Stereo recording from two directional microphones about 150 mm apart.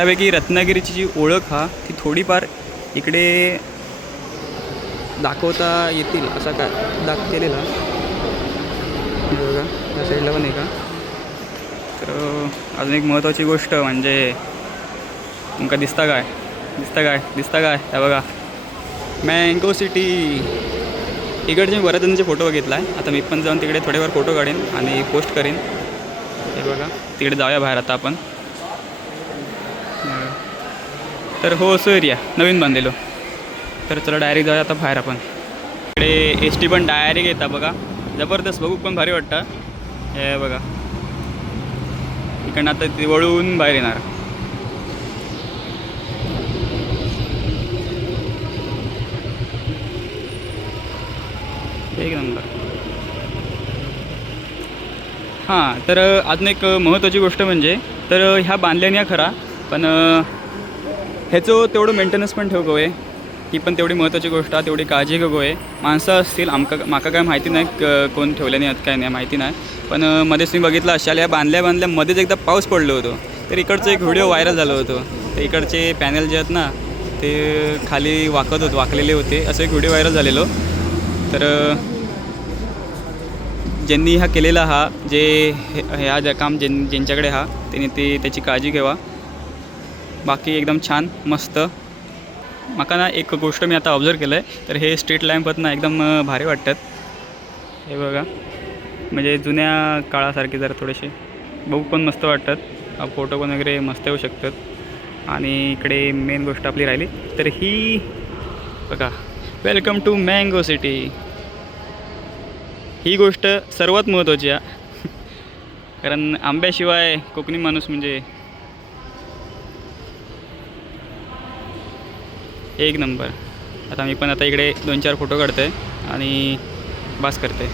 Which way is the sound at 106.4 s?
15° left (ahead or behind).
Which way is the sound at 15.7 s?
5° left (ahead or behind).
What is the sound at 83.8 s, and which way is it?
Speech, centre (ahead or behind).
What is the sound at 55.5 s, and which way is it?
Speech, 10° left (ahead or behind).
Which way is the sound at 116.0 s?
5° left (ahead or behind).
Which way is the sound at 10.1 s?
20° left (ahead or behind).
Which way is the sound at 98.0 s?
5° left (ahead or behind).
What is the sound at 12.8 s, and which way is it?
Speech, 15° left (ahead or behind).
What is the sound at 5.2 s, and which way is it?
Speech, 20° left (ahead or behind).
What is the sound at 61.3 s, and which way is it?
Speech, centre (ahead or behind).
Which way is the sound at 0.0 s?
Centre (ahead or behind).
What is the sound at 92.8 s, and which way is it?
Speech, 5° left (ahead or behind).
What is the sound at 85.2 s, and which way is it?
Speech, centre (ahead or behind).